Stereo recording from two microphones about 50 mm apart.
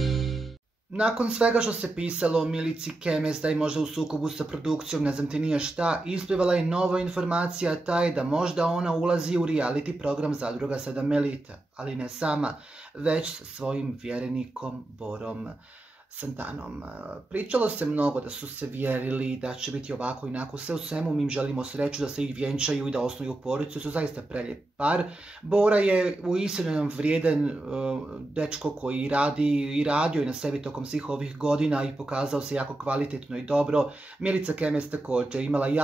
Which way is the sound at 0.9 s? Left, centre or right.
Right.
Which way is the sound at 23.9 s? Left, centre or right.
Right.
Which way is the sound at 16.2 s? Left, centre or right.
Right.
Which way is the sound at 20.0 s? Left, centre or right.
Right.